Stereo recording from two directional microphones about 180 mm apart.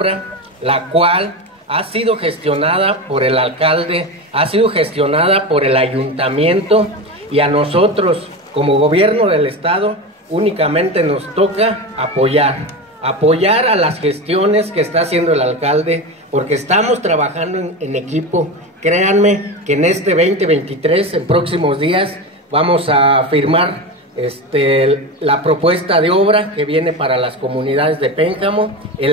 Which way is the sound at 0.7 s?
30° right (ahead or behind).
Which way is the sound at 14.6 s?
35° right (ahead or behind).